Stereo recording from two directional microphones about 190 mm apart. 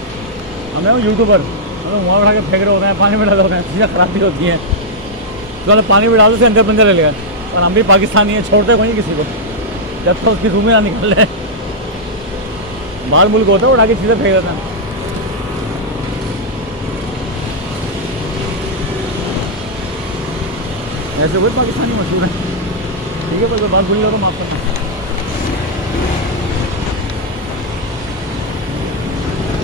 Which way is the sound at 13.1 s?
90° right.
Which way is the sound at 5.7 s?
90° right.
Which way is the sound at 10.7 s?
90° right.